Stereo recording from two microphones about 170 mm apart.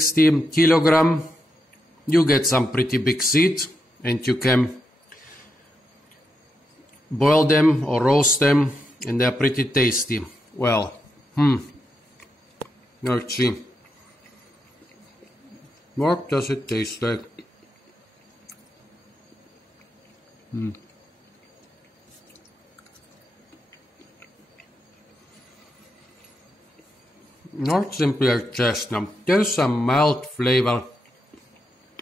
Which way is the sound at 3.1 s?
60° left (ahead or behind).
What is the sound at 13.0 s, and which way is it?
Speech, 15° left (ahead or behind).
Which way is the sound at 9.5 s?
55° left (ahead or behind).